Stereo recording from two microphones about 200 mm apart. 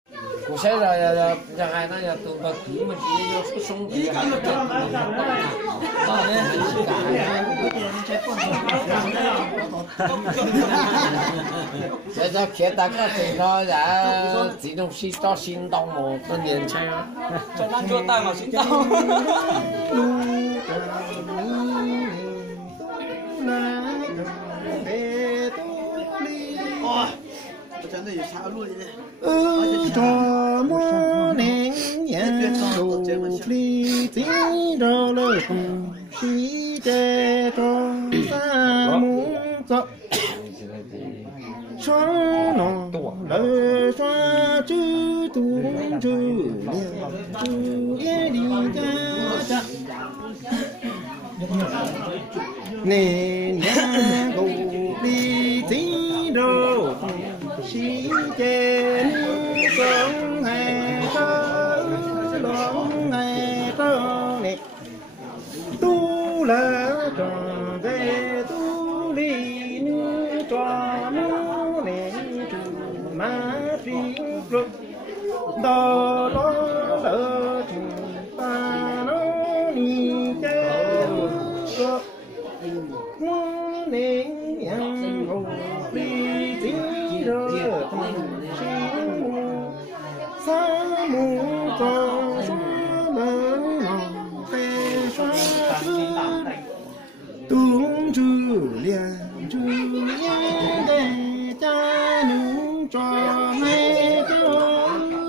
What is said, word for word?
古先生要要要喊那要都把地么地要出兄弟，还是在不能帮啊，帮人还是干。现在看大家这个人这种是找行动么，都年轻啊。在那做大嘛行动。哇！真的有插入的。呃，大漠林烟树里，进到了东西的高山木走，长廊了耍着东着两只夜里家家。你两个里进到东西的木中海着龙海着你，都了装在肚里，你装木林竹马平路，到了了中把那你的路。木林杨红里进着东西木，三木装双门浪飞双车，东主两主也得家奴装。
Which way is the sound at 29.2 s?
25° right (ahead or behind).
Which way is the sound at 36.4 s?
25° right (ahead or behind).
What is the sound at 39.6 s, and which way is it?
Cough, 30° right (ahead or behind).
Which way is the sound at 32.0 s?
25° right (ahead or behind).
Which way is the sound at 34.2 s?
20° right (ahead or behind).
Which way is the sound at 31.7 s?
45° right (ahead or behind).